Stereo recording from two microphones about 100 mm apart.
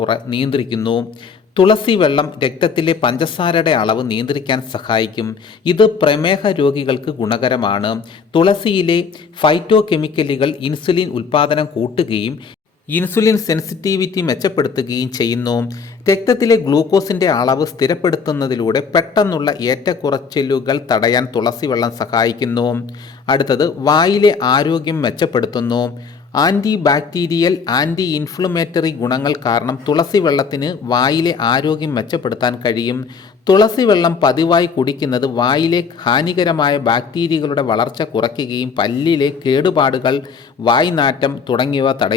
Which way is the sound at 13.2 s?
35° left (ahead or behind).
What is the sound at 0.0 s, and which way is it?
Speech, 55° left (ahead or behind).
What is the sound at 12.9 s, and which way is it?
Speech, 20° left (ahead or behind).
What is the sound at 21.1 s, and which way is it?
Speech, 45° left (ahead or behind).